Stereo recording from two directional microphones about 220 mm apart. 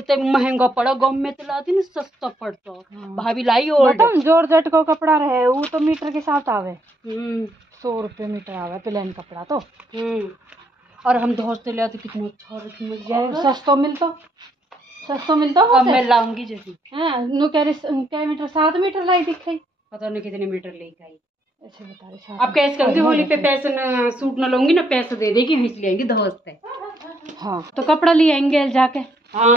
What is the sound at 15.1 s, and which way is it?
A woman's voice, 20° right (ahead or behind).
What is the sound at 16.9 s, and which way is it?
A woman's voice, 20° right (ahead or behind).